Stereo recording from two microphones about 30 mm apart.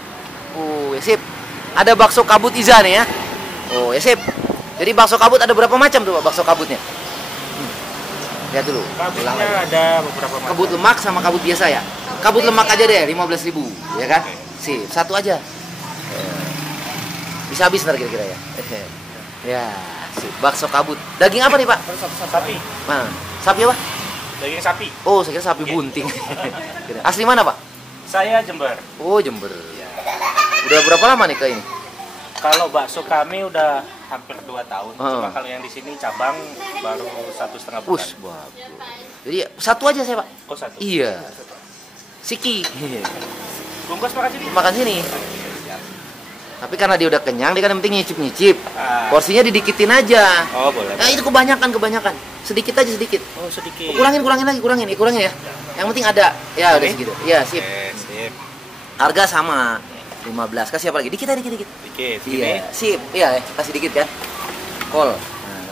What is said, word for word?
Uh, ya sip. Ada bakso kabut Iza nih ya. Oh, ya sip. Jadi bakso kabut ada berapa macam tuh Pak bakso kabutnya? Hmm. Lihat dulu. Kabutnya ada beberapa macam. Kabut lemak sama kabut biasa ya? Kabut lemak aja deh, lima belas ribu, ya kan? Sip, satu aja. Bisa habis ntar kira-kira ya. Ya, sip. Bakso kabut. Daging apa nih Pak? Sapi. Mana? Sapi apa? Daging sapi. Oh, saya kira sapi bunting. Asli mana Pak? Saya Jember. Oh, Jember. Ya. Udah berapa lama nih ke ini? Kalau bakso kami udah hampir dua tahun. Hmm. Cuma kalau yang di sini cabang baru satu setengah bulan. Us, bagus. Jadi satu aja saya Pak. Oh satu. Iya. Siki. Bungkus makan sini. Makan sini. Tapi karena dia udah kenyang, dia kan yang penting nyicip-nyicip. Ah. Porsinya didikitin aja. Oh, boleh. Nah, itu kebanyakan, kebanyakan. Sedikit aja sedikit. Oh, sedikit. Kurangin, kurangin lagi, kurangin, kurangin ya. Yang penting ada. Ya, udah segitu. Ya, sip. Oke, sip. Harga sama. lima belas. Kasih apa lagi? Dikit aja, dikit, dikit. Dikit. Iya, sip. Iya, kasih dikit kan. Kol.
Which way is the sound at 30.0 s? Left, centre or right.
Centre.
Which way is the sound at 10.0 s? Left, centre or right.
Centre.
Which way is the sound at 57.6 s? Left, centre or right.
Right.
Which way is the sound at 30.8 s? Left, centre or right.
Centre.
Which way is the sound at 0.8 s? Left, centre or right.
Centre.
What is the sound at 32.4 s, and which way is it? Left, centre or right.
Cutlery, centre.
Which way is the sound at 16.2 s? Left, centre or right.
Centre.